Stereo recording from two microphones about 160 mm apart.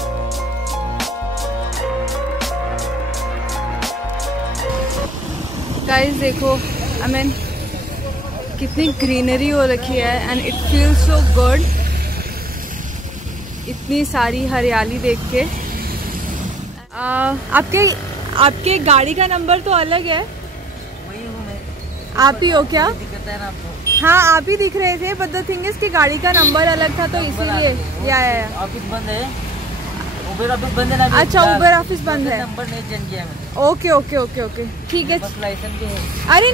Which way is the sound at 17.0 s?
10° right (ahead or behind).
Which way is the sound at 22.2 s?
25° right (ahead or behind).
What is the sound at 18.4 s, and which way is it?
A woman's voice, 40° right (ahead or behind).